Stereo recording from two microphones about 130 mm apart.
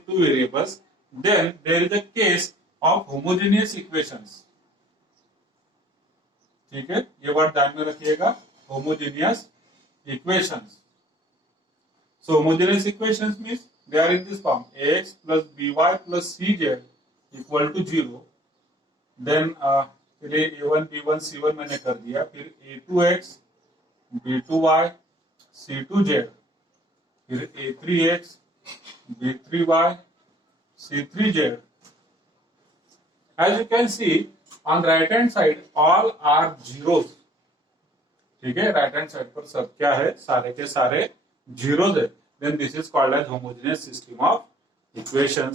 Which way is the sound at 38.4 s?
30° right (ahead or behind).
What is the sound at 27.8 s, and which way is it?
Speech, 30° right (ahead or behind).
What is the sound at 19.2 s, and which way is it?
Speech, 30° right (ahead or behind).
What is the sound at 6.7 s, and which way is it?
Speech, 35° right (ahead or behind).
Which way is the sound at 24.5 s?
30° right (ahead or behind).